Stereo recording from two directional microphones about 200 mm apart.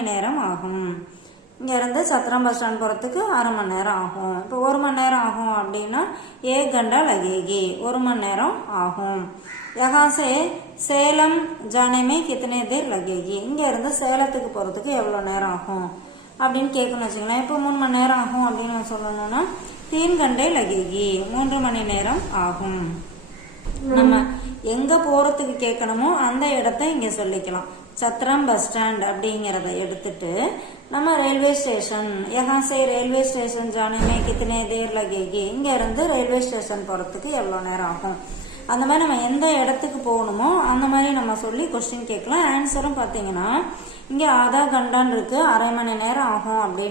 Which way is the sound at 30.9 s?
25° left (ahead or behind).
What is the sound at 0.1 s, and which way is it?
A woman's voice, 25° left (ahead or behind).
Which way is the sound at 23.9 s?
25° left (ahead or behind).